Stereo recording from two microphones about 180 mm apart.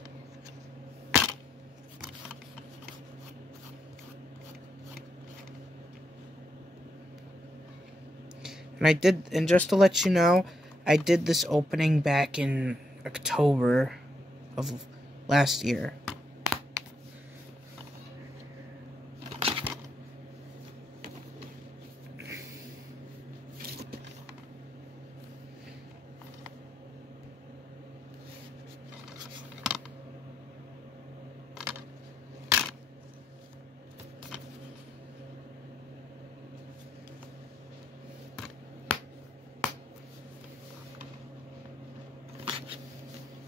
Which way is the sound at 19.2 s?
30° right (ahead or behind).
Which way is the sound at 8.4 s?
5° right (ahead or behind).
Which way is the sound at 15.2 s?
Centre (ahead or behind).